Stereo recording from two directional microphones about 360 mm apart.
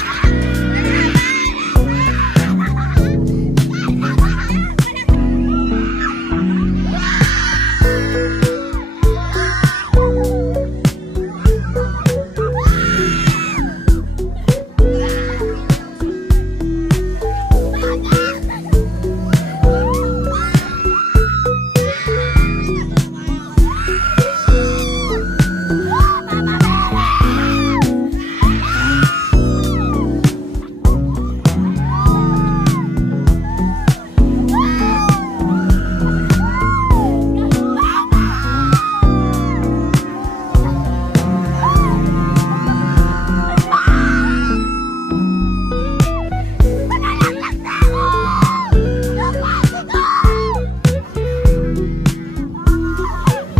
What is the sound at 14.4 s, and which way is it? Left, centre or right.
Music, centre.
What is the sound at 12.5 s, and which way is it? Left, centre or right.
Music, centre.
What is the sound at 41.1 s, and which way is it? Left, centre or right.
Music, centre.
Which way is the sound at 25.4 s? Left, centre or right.
Centre.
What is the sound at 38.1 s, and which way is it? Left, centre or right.
Music, centre.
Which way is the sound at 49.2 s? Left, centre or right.
Centre.